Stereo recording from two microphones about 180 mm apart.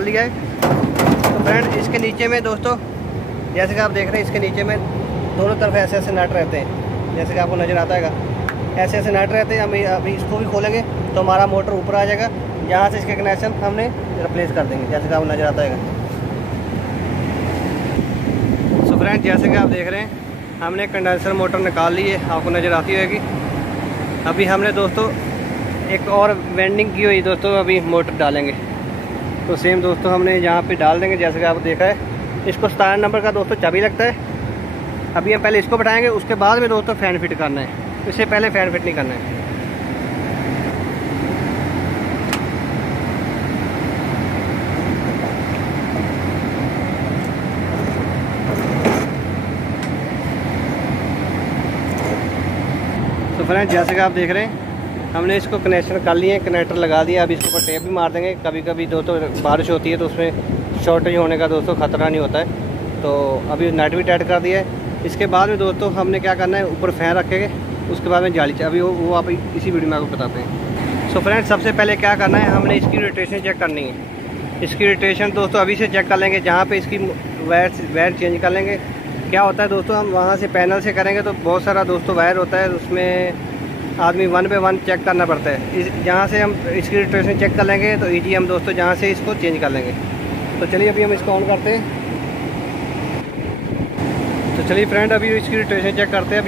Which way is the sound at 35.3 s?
15° left (ahead or behind).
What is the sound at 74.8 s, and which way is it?
Speech, 5° left (ahead or behind).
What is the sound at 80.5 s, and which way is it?
Speech, 5° left (ahead or behind).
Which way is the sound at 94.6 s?
5° left (ahead or behind).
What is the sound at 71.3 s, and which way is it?
Speech, 5° left (ahead or behind).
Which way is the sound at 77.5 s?
5° left (ahead or behind).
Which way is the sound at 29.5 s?
20° left (ahead or behind).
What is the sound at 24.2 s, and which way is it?
Speech, centre (ahead or behind).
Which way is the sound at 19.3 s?
Centre (ahead or behind).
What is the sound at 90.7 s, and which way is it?
Speech, 25° left (ahead or behind).